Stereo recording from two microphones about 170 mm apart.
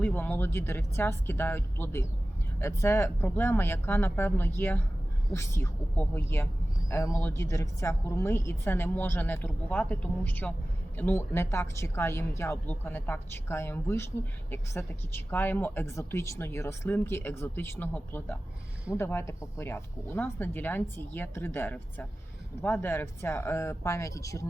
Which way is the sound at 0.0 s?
10° left (ahead or behind).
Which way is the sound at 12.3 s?
15° left (ahead or behind).